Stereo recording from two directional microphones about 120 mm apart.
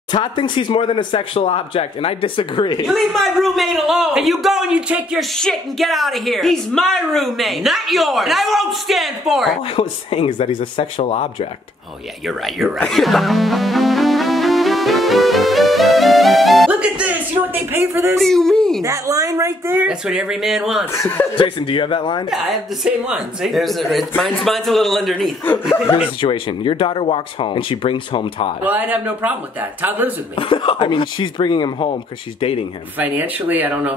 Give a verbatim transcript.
Todd thinks he's more than a sexual object, and I disagree. You leave my roommate alone! And you go and you take your shit and get out of here! He's my roommate, not yours! And I won't stand for it! All I was saying is that he's a sexual object. Oh yeah, you're right, you're right. Look at this! You know what they pay for this? What do you mean? That line right there? That's what every man wants. Jason, do you have that line? Yeah, I have the same line. See? There's a, mine's, mine's a little underneath. Here's the situation. Your daughter walks home and she brings home Todd. Well, I'd have no problem with that. Todd lives with me. I mean, she's bringing him home because she's dating him. Financially, I don't know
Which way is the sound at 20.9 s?
20° left (ahead or behind).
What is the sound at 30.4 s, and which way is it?
Speech, 45° left (ahead or behind).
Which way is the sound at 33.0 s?
15° right (ahead or behind).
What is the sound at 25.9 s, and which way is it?
Speech, 45° left (ahead or behind).